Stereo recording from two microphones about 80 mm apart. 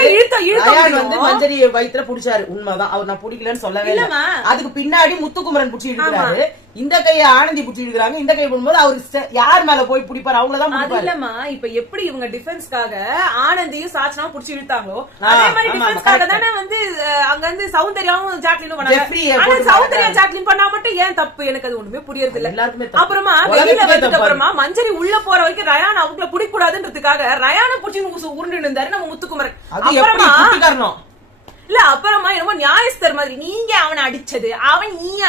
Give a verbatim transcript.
வந்து மஞ்சரி வயித்துல புடிச்சாரு. உண்மைதான், அவர் நான் புடிக்கலன்னு சொல்லவே இல்ல. அதுக்கு பின்னாடி முத்துக்குமரன் புடிச்சு இழுக்கிறாரு, இந்த கைய ஆனந்தி புடிச்சு இழுக்கிறாங்க. இந்த கை போடும்போது அவரு யார் மேல போய் புடிப்பாரு, அவங்களதான். இல்லமா, இப்ப எப்படி இவங்க டிஃபென்ஸ்க்காக ஆனந்தியும் சாச்சனாவும் புடிச்சு இழுத்தாங்களோ, அதே மாதிரி டிஃபென்ஸ்க்காக தானே வந்து அங்க வந்து சௌந்தர்யாவும் ஜாக்லினும் பண்ணாங்க. சௌந்தர்யா ஜாக்லின் பண்ணா மட்டும் ஏன் தப்பு, எனக்கு அது ஒண்ணுமே புரியறது இல்ல. அப்புறமா வெளியில வந்துட்டு அப்புறமா மஞ்சரி உள்ள போற வரைக்கும் ரயான் அவங்கள பிடிக்க கூடாதுன்றதுக்காக ரயான புடிச்சு உருண்டு இருந்தாரு நம்ம முத்துக்குமரன். அப்புறமா இல்ல அப்புறமா என்னமோ நியாயஸ்தர் மாதிரி நீங்க அவனை அடிச்சது, அவன் நீ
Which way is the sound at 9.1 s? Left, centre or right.
Left.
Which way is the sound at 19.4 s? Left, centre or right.
Right.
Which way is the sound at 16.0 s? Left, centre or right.
Right.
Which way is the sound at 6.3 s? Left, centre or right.
Left.